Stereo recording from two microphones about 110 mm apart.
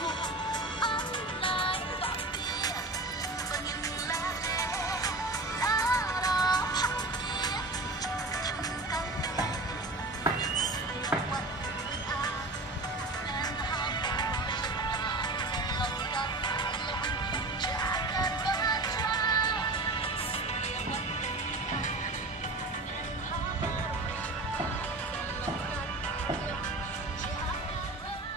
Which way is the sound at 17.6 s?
40° left (ahead or behind).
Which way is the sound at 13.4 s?
40° left (ahead or behind).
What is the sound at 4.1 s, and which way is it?
Music, 30° left (ahead or behind).